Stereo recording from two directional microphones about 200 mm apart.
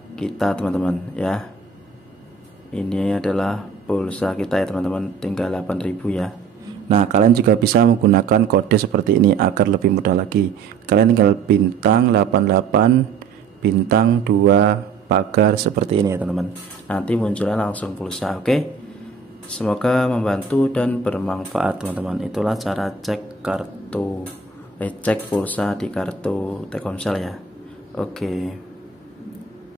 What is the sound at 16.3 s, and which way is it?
Speech, 5° left (ahead or behind).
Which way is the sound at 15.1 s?
50° right (ahead or behind).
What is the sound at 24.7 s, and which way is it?
Speech, 10° left (ahead or behind).